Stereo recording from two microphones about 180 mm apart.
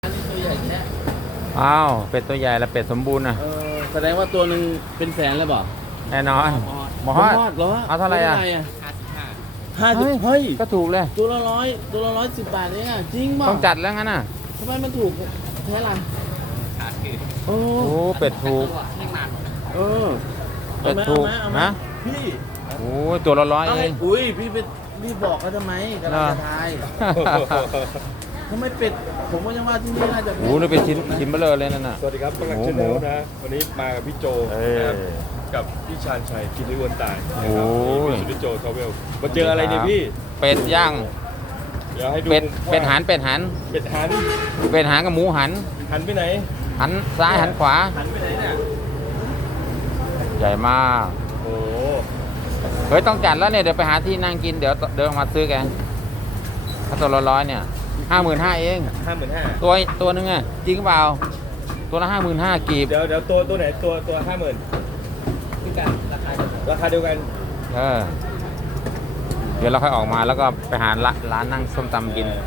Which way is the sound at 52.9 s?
5° right (ahead or behind).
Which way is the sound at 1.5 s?
5° right (ahead or behind).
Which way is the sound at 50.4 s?
5° right (ahead or behind).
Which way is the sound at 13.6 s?
5° right (ahead or behind).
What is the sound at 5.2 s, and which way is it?
Speech, 35° right (ahead or behind).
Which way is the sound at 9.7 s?
30° right (ahead or behind).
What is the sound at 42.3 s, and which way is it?
Speech, 5° right (ahead or behind).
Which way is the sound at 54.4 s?
5° right (ahead or behind).